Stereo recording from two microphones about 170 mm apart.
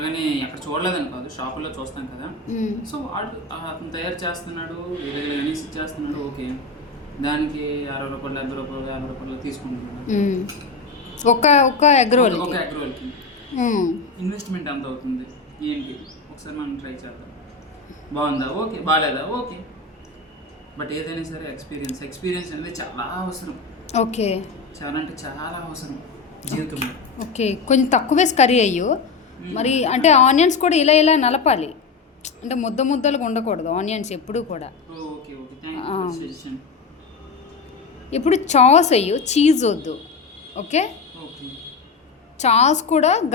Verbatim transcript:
కానీ అక్కడ చూడలేదని కాదు, షాపుల్లో చూస్తాం కదా. సో వాడు అతను తయారు చేస్తున్నాడు, వేరే అనేసి చేస్తున్నాడు, ఓకే, దానికి అరవై రూపాయలు డెబ్బై రూపాయలు యాభై రూపాయలు తీసుకుంటున్నాడు ఒక ఒక ఎగ్ రోల్. ఒక ఎగ్ రోల్కి ఇన్వెస్ట్మెంట్ ఎంత అవుతుంది ఏంటి ఒకసారి మనం ట్రై చేద్దాం. బాగుందా ఓకే, బాగాలేదా ఓకే, బట్ ఏదైనా సరే ఎక్స్పీరియన్స్ ఎక్స్పీరియన్స్ అనేది చాలా అవసరం. ఓకే, చాలా అంటే చాలా అవసరం జీవితంలో. ఓకే, కొంచెం తక్కువ వేసి కర్రీ అయ్యో మరి, అంటే ఆనియన్స్ కూడా ఇలా ఇలా నలపాలి, అంటే ముద్ద ముద్దలుగా ఉండకూడదు ఆనియన్స్ ఎప్పుడు కూడా. Okay okay, thank you for suggestion. ఇప్పుడు చాస్ అయ్యో, చీజ్ వద్దు. ఓకే, చాస్ కూడా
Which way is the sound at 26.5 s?
40° left (ahead or behind).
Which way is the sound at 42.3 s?
40° left (ahead or behind).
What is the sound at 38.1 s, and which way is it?
A woman's voice, 40° left (ahead or behind).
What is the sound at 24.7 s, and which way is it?
Speech, 20° left (ahead or behind).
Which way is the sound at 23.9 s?
40° left (ahead or behind).